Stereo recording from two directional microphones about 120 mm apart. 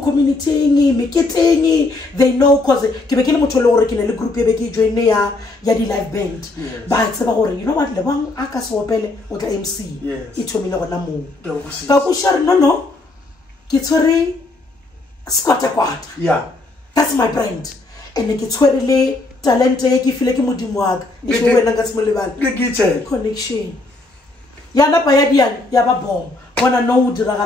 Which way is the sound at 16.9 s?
30° left (ahead or behind).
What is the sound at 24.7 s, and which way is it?
Speech, 30° left (ahead or behind).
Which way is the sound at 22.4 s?
15° left (ahead or behind).